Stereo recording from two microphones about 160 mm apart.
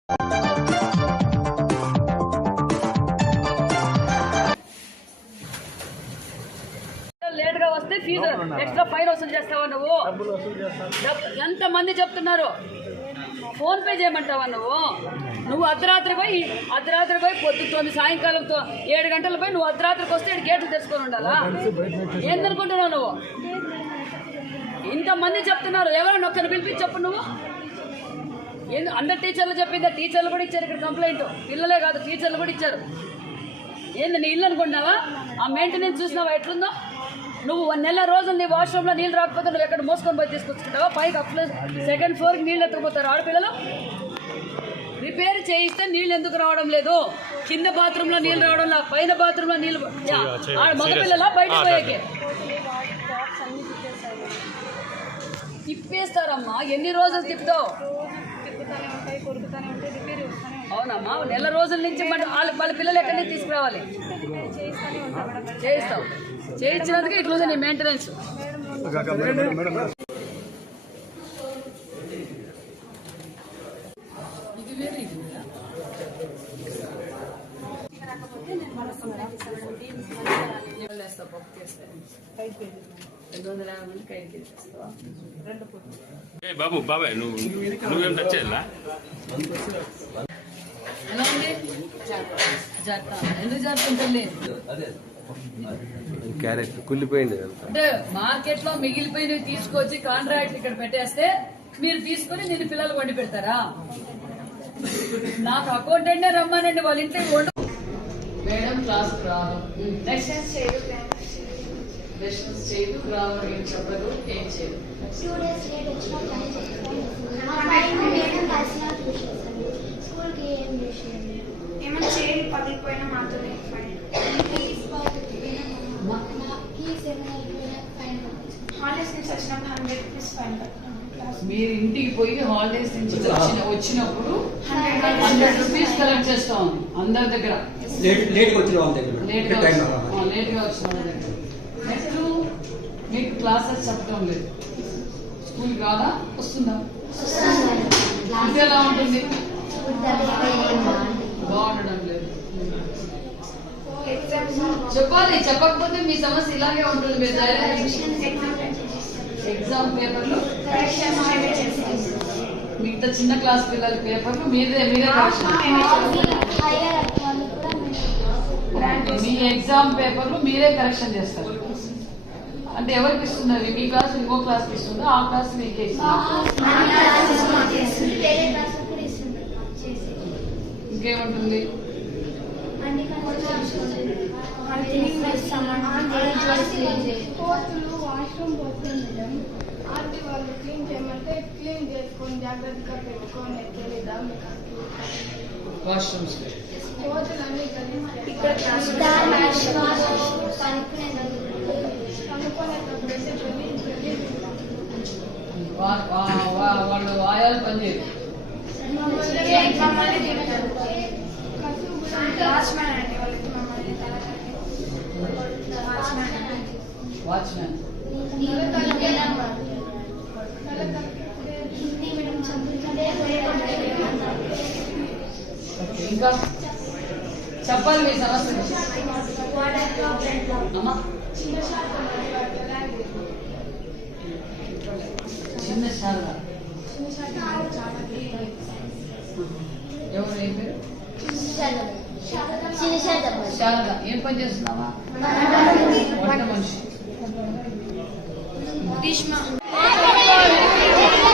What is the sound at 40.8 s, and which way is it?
A man's voice, 40° left (ahead or behind).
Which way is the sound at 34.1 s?
40° left (ahead or behind).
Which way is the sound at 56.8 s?
15° left (ahead or behind).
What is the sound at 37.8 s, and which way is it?
A man's voice, 40° left (ahead or behind).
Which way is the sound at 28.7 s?
40° left (ahead or behind).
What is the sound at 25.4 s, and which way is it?
A man's voice, 40° left (ahead or behind).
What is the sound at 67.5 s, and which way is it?
A woman's voice, 10° left (ahead or behind).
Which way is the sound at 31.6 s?
40° left (ahead or behind).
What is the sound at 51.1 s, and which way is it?
Speech, 40° left (ahead or behind).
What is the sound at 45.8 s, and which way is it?
A man's voice, 45° left (ahead or behind).